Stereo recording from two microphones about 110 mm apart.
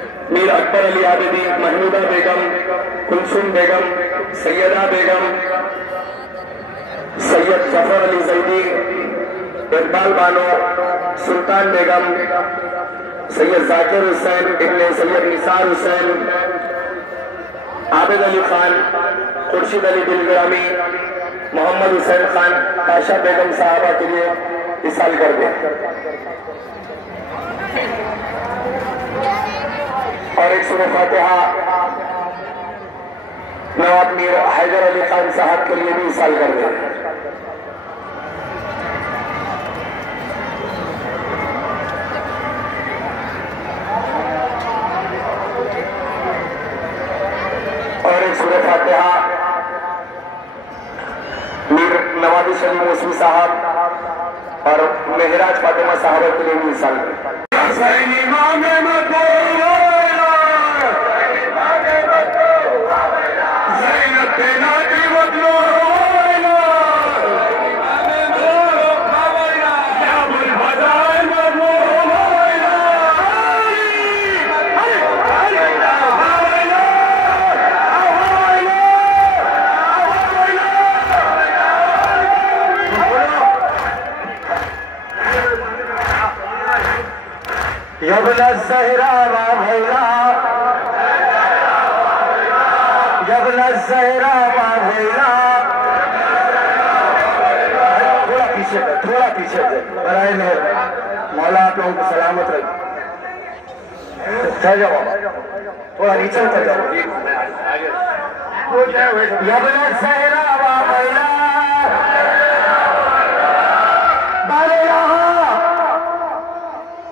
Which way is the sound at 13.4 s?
30° right (ahead or behind).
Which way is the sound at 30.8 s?
40° right (ahead or behind).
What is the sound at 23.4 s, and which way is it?
Music, 45° right (ahead or behind).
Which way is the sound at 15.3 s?
40° right (ahead or behind).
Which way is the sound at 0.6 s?
20° right (ahead or behind).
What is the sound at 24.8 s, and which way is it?
A man's voice, 35° right (ahead or behind).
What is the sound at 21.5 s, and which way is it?
A man's voice, 45° right (ahead or behind).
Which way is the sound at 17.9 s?
40° right (ahead or behind).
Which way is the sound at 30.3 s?
35° right (ahead or behind).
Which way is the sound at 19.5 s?
45° right (ahead or behind).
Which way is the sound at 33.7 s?
40° right (ahead or behind).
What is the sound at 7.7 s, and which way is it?
Speech, 30° right (ahead or behind).